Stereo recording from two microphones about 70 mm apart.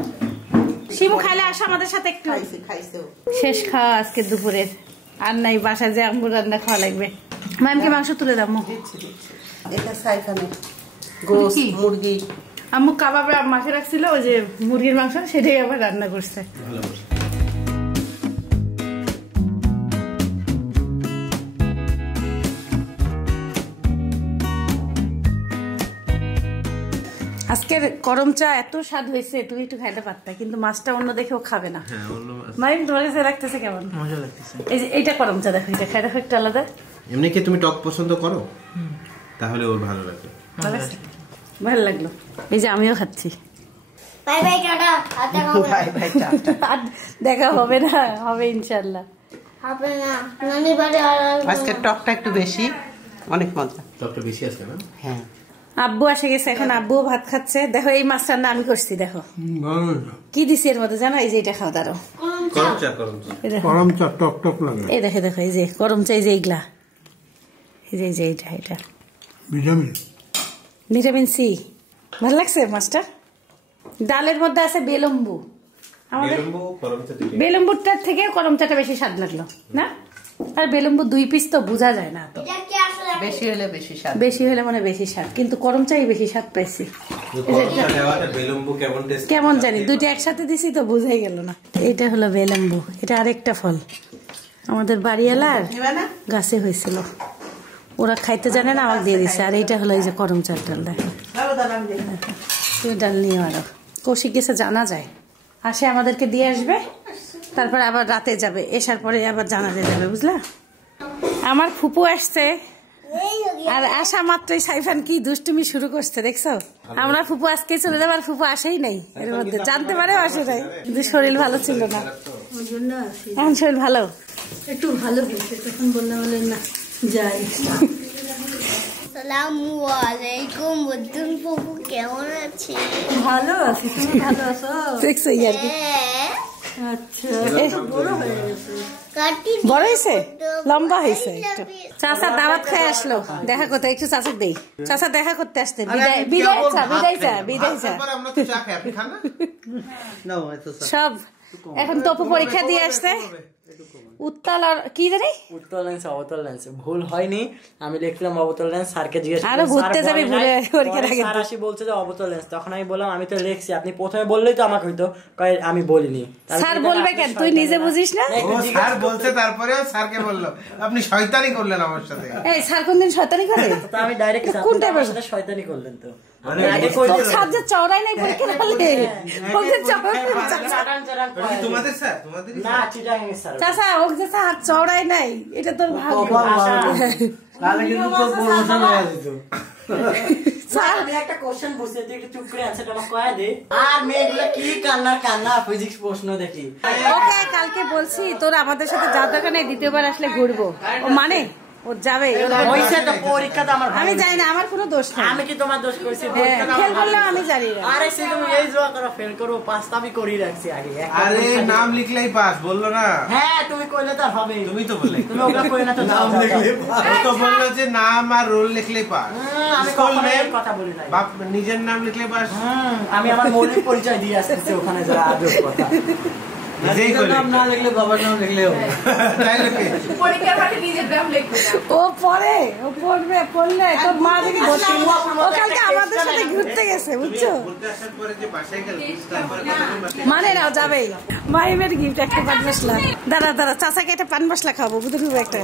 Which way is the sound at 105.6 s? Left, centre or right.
Right.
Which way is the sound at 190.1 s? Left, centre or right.
Right.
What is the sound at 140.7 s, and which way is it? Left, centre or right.
A woman's voice, right.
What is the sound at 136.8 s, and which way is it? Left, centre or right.
Speech, left.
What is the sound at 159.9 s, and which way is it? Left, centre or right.
A woman's voice, right.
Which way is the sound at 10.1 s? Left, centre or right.
Right.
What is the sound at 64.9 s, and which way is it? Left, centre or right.
A woman's voice, right.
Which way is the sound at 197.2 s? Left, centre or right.
Right.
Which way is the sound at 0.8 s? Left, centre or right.
Right.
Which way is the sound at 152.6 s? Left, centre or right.
Right.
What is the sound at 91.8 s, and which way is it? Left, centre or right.
Speech, left.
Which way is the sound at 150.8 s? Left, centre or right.
Right.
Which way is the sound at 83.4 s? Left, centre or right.
Centre.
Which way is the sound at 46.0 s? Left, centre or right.
Right.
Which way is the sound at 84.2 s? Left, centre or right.
Right.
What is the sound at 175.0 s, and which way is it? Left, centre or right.
Speech, centre.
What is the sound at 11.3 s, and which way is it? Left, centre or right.
Speech, right.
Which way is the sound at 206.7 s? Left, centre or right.
Right.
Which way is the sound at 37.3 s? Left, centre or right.
Right.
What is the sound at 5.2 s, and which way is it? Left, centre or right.
A woman's voice, right.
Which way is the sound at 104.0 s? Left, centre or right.
Right.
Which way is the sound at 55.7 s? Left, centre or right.
Right.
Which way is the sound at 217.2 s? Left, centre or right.
Left.